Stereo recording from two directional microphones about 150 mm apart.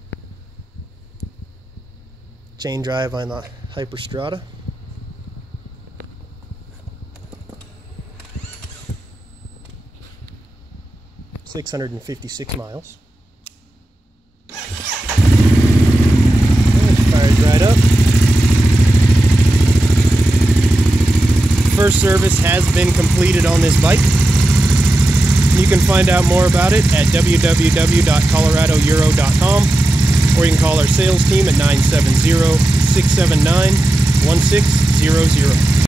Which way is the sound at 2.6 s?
30° right (ahead or behind).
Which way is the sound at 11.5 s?
25° right (ahead or behind).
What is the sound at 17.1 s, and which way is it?
Vehicle, 25° right (ahead or behind).